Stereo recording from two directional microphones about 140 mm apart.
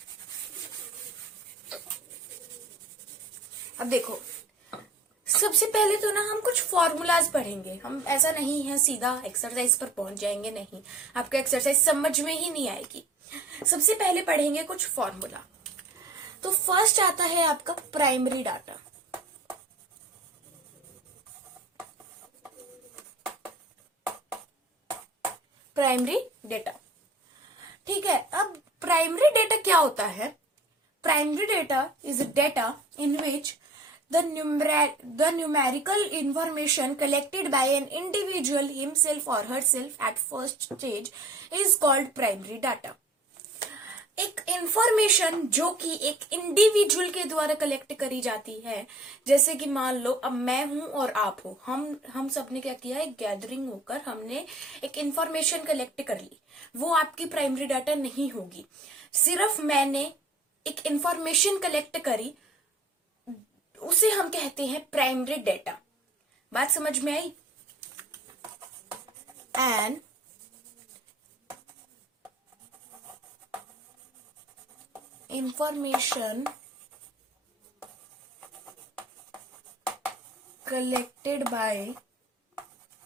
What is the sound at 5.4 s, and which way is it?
A woman's voice, centre (ahead or behind).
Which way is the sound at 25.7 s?
20° right (ahead or behind).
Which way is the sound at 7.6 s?
20° left (ahead or behind).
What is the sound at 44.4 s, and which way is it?
A woman's voice, 5° right (ahead or behind).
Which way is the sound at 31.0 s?
25° right (ahead or behind).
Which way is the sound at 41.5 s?
25° right (ahead or behind).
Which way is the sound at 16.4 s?
30° right (ahead or behind).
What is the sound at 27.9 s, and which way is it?
A child's voice, 25° right (ahead or behind).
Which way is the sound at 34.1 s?
25° right (ahead or behind).